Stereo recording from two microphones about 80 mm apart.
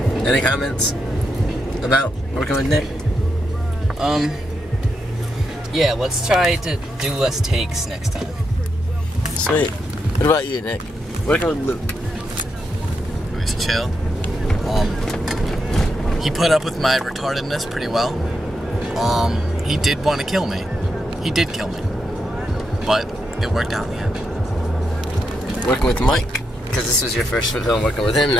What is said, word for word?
Any comments about working with Nick? Um, yeah, let's try to do less takes next time. Sweet. What about you, Nick? Working with Luke. It was chill. Um, he put up with my retardedness pretty well. Um, he did want to kill me. He did kill me. But it worked out in the end. Working with Mike, because this was your first film working with him now.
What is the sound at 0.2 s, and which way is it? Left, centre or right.
Speech, centre.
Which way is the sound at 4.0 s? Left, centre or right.
Centre.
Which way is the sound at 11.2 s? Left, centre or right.
Centre.